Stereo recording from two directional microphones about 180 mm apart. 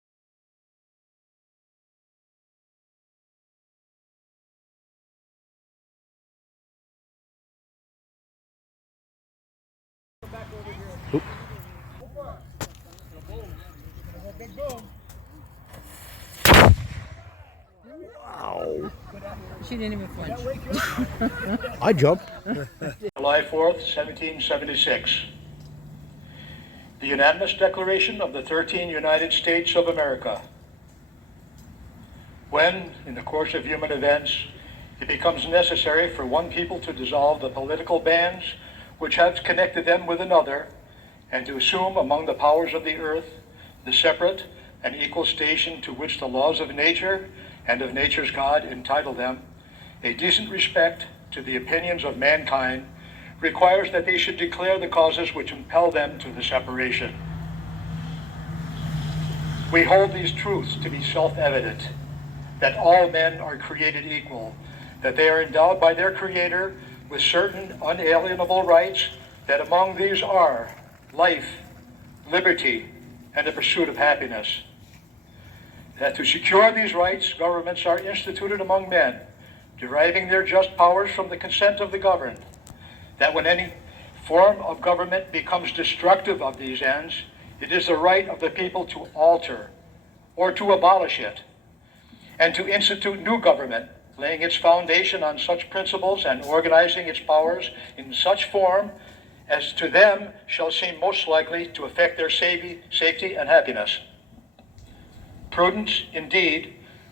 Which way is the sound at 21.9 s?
15° left (ahead or behind).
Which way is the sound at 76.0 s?
15° left (ahead or behind).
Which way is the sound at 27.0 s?
15° left (ahead or behind).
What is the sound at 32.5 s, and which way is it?
A man's voice, 15° left (ahead or behind).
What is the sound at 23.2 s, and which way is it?
A man's voice, 15° left (ahead or behind).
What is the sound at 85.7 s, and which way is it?
A man's voice, 15° left (ahead or behind).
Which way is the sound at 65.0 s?
10° left (ahead or behind).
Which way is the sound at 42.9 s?
15° left (ahead or behind).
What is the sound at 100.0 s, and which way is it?
Speech, centre (ahead or behind).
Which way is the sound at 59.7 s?
15° left (ahead or behind).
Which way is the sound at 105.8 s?
30° left (ahead or behind).